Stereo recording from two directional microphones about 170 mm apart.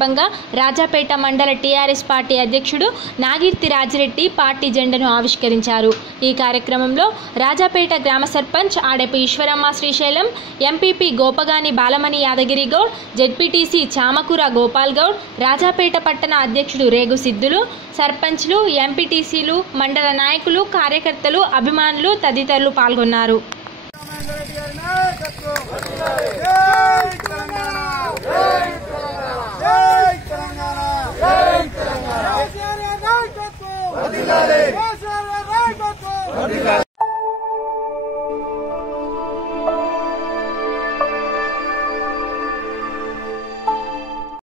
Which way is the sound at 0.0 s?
35° right (ahead or behind).